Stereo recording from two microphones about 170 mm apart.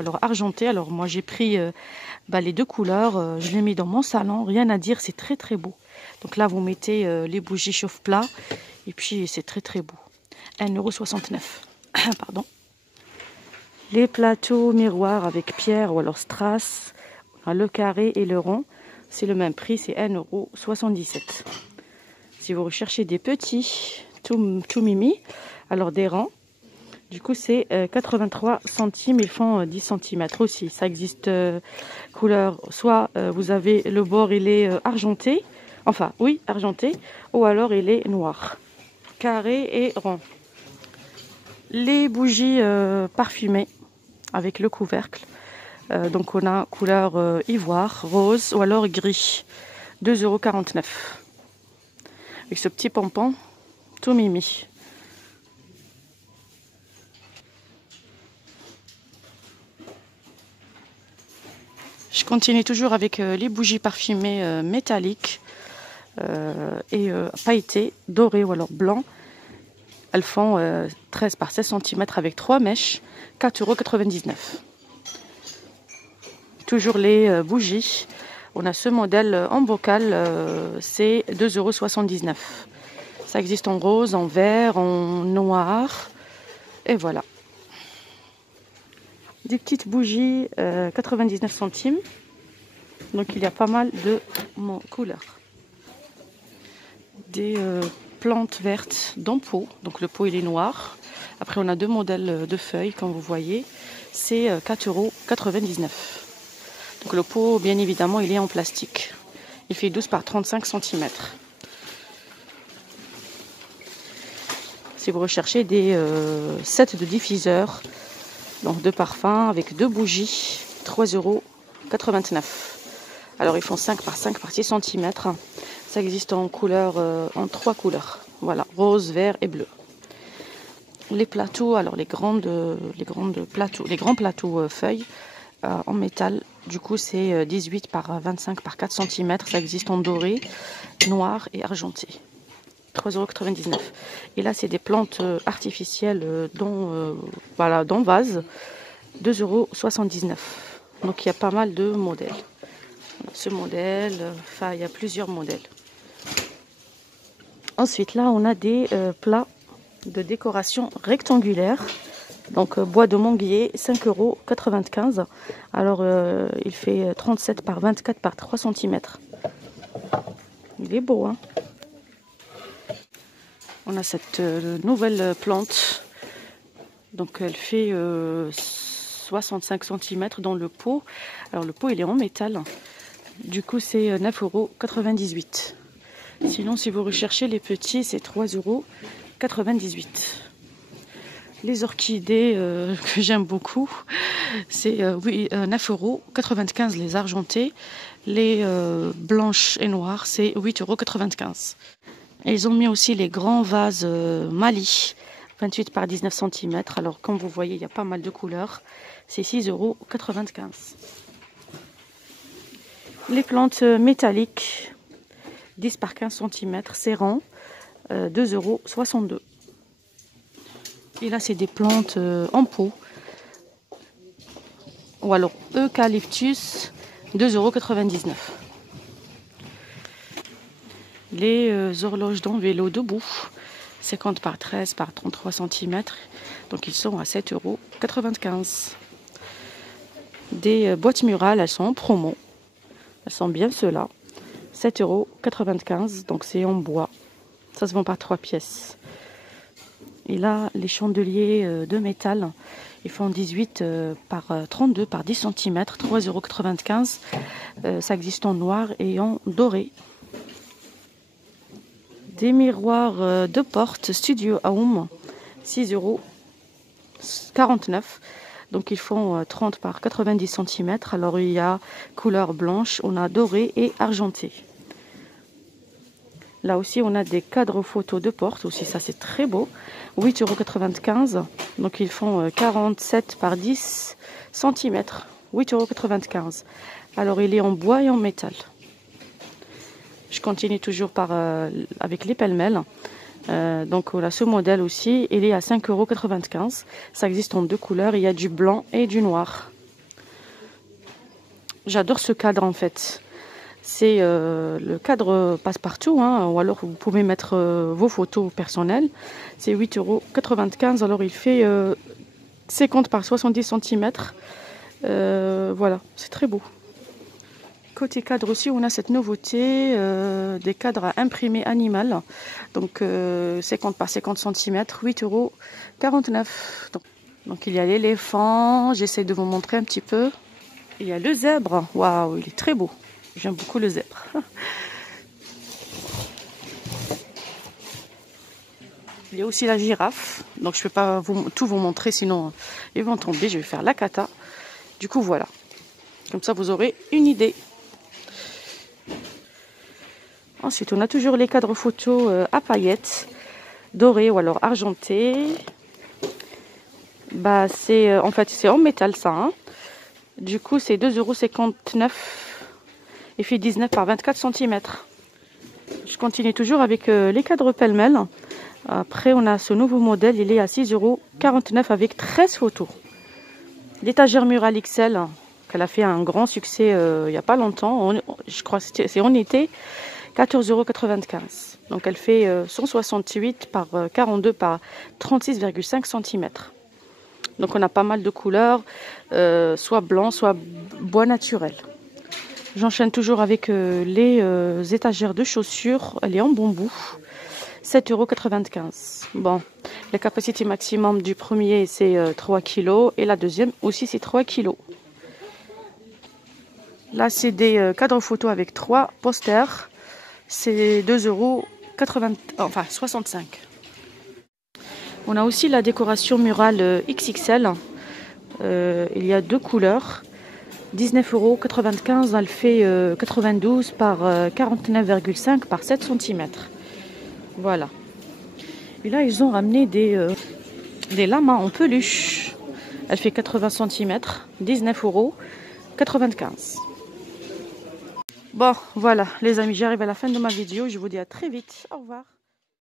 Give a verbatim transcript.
Alors argenté, alors moi j'ai pris euh, bah, les deux couleurs, euh, je les mets dans mon salon, rien à dire, c'est très très beau. Donc là vous mettez euh, les bougies chauffe-plat et puis c'est très très beau. un euro soixante-neuf. Pardon. Les plateaux miroirs avec pierre ou alors strass, le carré et le rond, c'est le même prix, c'est un euro soixante-dix-sept. Si vous recherchez des petits, tout, tout mimi, alors des rangs, du coup c'est euh, quatre-vingt-trois centimes, ils font euh, dix centimètres aussi. Ça existe euh, couleur, soit euh, vous avez le bord il est euh, argenté, enfin oui argenté, ou alors il est noir, carré et rond. Les bougies euh, parfumées avec le couvercle, euh, donc on a couleur euh, ivoire, rose ou alors gris, deux euros quarante-neuf. Avec ce petit pompon tout mimi. Je continue toujours avec euh, les bougies parfumées euh, métalliques euh, et euh, pailletées, dorées ou alors blanc. Elles font euh, treize par seize centimètres avec trois mèches, quatre euros quatre-vingt-dix-neuf. Toujours les euh, bougies. On a ce modèle en bocal, euh, c'est deux euros soixante-dix-neuf. Ça existe en rose, en vert, en noir. Et voilà. Des petites bougies, euh, quatre-vingt-dix-neuf centimes. Donc il y a pas mal de couleurs. Des euh, plantes vertes dans pot. Donc le pot il est noir. Après on a deux modèles de feuilles comme vous voyez. C'est euh, quatre euros quatre-vingt-dix-neuf. Donc le pot bien évidemment il est en plastique. Il fait douze par trente-cinq centimètres. Si vous recherchez des euh, sets de diffuseurs, donc deux parfums avec deux bougies, trois euros quatre-vingt-neuf. Alors ils font cinq par cinq par six centimètres. Ça existe en couleur, euh, en trois couleurs. Voilà, rose, vert et bleu. Les plateaux, alors les grandes, les grandes plateaux, les grands plateaux euh, feuilles euh, en métal. Du coup c'est dix-huit par vingt-cinq par quatre centimètres. Ça existe en doré, noir et argenté. trois euros quatre-vingt-dix-neuf. Et là c'est des plantes artificielles dans, euh, voilà, dans vase, deux euros soixante-dix-neuf. Donc il y a pas mal de modèles. Ce modèle, enfin il y a plusieurs modèles. Ensuite là on a des euh, plats de décoration rectangulaire. Donc euh, bois de manguier, cinq euros quatre-vingt-quinze. Alors euh, il fait trente-sept par vingt-quatre par trois centimètres. Il est beau hein. On a cette euh, nouvelle plante, donc elle fait euh, soixante-cinq centimètres dans le pot. Alors le pot il est en métal, du coup c'est neuf euros quatre-vingt-dix-huit. Sinon si vous recherchez les petits c'est trois euros quatre-vingt-dix-huit. Les orchidées euh, que j'aime beaucoup, c'est euh, oui, euh, neuf euros quatre-vingt-quinze les argentées. Les euh, blanches et noires c'est huit euros quatre-vingt-quinze. Et ils ont mis aussi les grands vases euh, Mali, vingt-huit par dix-neuf centimètres. Alors comme vous voyez, il y a pas mal de couleurs. C'est six euros quatre-vingt-quinze. Les plantes métalliques, dix par quinze centimètres, serrant, euh, deux euros soixante-deux. Et là, c'est des plantes euh, en pot. Ou alors eucalyptus, deux euros quatre-vingt-dix-neuf. Les euh, horloges dont vélo debout, cinquante par treize par trente-trois centimètres. Donc ils sont à sept euros quatre-vingt-quinze. Des euh, boîtes murales, elles sont en promo. Elles sont bien ceux-là. sept euros quatre-vingt-quinze. Donc c'est en bois. Ça se vend par trois pièces. Et là, les chandeliers euh, de métal, ils font dix-huit euh, par trente-deux par dix centimètres. trois euros quatre-vingt-quinze. Euh, ça existe en noir et en doré. Des miroirs de porte Studio Home, six euros quarante-neuf. Donc ils font trente par quatre-vingt-dix centimètres. Alors il y a couleur blanche, on a doré et argenté. Là aussi on a des cadres photos de porte, aussi ça c'est très beau. huit euros quatre-vingt-quinze. Donc ils font quarante-sept par dix centimètres. huit euros quatre-vingt-quinze. Alors il est en bois et en métal. Je continue toujours par, euh, avec les pêle-mêle. Euh, donc on a ce modèle aussi. Il est à cinq euros quatre-vingt-quinze. Ça existe en deux couleurs. Il y a du blanc et du noir. J'adore ce cadre en fait. C'est euh, le cadre passe-partout. Hein, ou alors vous pouvez mettre euh, vos photos personnelles. C'est huit euros quatre-vingt-quinze. Alors il fait euh, cinquante par soixante-dix centimètres. Euh, voilà, c'est très beau. Côté cadre aussi, on a cette nouveauté, euh, des cadres à imprimer animal. Donc euh, cinquante par cinquante centimètres, huit euros quarante-neuf. Donc, donc il y a l'éléphant, j'essaie de vous montrer un petit peu. Il y a le zèbre, waouh, il est très beau. J'aime beaucoup le zèbre. Il y a aussi la girafe, donc je ne peux pas vous, tout vous montrer, sinon ils vont tomber, je vais faire la cata. Du coup voilà, comme ça vous aurez une idée. Ensuite, on a toujours les cadres photos à paillettes, dorés ou alors argentés. Bah, c'est en fait c'est en métal ça. Hein. Du coup, c'est deux euros cinquante-neuf. Il fait dix-neuf par vingt-quatre centimètres. Je continue toujours avec euh, les cadres pêle-mêle. Après, on a ce nouveau modèle. Il est à six euros quarante-neuf avec treize photos. L'étagère murale X L, qu'elle a fait un grand succès euh, il n'y a pas longtemps. On, je crois que c'est en été. quatorze euros quatre-vingt-quinze. Donc elle fait euh, cent soixante-huit par quarante-deux par trente-six virgule cinq centimètres. Donc on a pas mal de couleurs, euh, soit blanc, soit bois naturel. J'enchaîne toujours avec euh, les euh, étagères de chaussures. Elle est en bambou. sept euros quatre-vingt-quinze. Bon, la capacité maximum du premier c'est euh, trois kilos et la deuxième aussi c'est trois kilos. Là c'est des euh, cadres photos avec trois posters. C'est deux euros quatre-vingts, enfin soixante-cinq. On a aussi la décoration murale X X L. Euh, il y a deux couleurs. dix-neuf euros quatre-vingt-quinze. Elle fait euh, quatre-vingt-douze par quarante-neuf virgule cinq par sept centimètres. Voilà. Et là, ils ont ramené des, euh, des lamas en peluche. Elle fait quatre-vingts centimètres. dix-neuf euros quatre-vingt-quinze. Bon, voilà, les amis, j'arrive à la fin de ma vidéo. Je vous dis à très vite. Au revoir.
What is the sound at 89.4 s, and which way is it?
Speech, 20° left (ahead or behind).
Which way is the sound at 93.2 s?
10° left (ahead or behind).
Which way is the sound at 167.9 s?
15° left (ahead or behind).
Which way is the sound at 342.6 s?
5° left (ahead or behind).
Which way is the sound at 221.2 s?
Centre (ahead or behind).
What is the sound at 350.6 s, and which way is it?
Speech, 15° left (ahead or behind).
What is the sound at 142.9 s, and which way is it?
Speech, 5° left (ahead or behind).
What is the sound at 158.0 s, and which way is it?
Speech, 5° left (ahead or behind).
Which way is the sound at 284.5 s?
5° left (ahead or behind).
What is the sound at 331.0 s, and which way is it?
Speech, 5° left (ahead or behind).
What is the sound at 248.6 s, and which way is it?
Speech, 15° right (ahead or behind).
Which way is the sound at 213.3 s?
10° left (ahead or behind).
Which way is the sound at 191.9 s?
5° left (ahead or behind).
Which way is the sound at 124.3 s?
5° left (ahead or behind).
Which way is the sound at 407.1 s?
20° left (ahead or behind).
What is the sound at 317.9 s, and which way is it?
Speech, 15° left (ahead or behind).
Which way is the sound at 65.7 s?
5° left (ahead or behind).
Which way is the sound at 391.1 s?
20° left (ahead or behind).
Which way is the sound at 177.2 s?
5° left (ahead or behind).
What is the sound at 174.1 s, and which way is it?
Speech, 10° left (ahead or behind).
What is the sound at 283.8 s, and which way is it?
Speech, 15° right (ahead or behind).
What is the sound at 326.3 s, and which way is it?
Speech, 20° left (ahead or behind).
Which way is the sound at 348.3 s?
5° left (ahead or behind).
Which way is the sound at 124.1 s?
15° right (ahead or behind).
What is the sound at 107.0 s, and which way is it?
Speech, centre (ahead or behind).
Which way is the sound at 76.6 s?
10° left (ahead or behind).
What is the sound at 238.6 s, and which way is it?
Speech, 5° right (ahead or behind).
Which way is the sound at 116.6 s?
5° left (ahead or behind).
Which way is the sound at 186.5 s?
10° left (ahead or behind).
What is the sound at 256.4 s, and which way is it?
Speech, 5° left (ahead or behind).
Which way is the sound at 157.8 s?
15° left (ahead or behind).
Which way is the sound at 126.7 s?
10° right (ahead or behind).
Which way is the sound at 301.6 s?
5° left (ahead or behind).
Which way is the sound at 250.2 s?
Centre (ahead or behind).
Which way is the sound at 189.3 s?
5° left (ahead or behind).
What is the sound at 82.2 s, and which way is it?
Speech, 5° right (ahead or behind).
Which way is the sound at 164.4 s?
10° left (ahead or behind).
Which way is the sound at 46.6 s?
5° left (ahead or behind).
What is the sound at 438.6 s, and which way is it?
Speech, 10° left (ahead or behind).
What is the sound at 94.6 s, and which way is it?
Speech, 5° right (ahead or behind).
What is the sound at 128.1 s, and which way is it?
Speech, 5° right (ahead or behind).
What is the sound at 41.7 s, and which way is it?
Speech, 15° left (ahead or behind).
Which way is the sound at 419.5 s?
5° left (ahead or behind).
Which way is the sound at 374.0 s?
10° left (ahead or behind).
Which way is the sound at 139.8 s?
5° left (ahead or behind).